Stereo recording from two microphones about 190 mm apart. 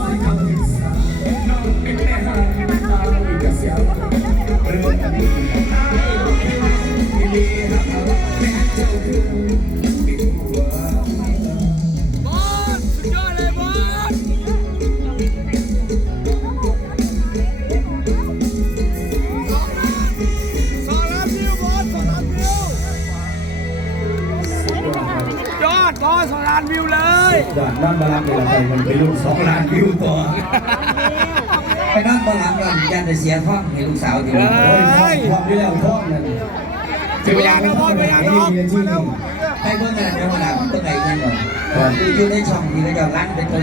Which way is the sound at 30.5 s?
50° right (ahead or behind).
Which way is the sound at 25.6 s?
60° right (ahead or behind).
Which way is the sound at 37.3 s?
50° right (ahead or behind).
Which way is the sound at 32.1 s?
65° right (ahead or behind).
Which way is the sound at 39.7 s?
50° right (ahead or behind).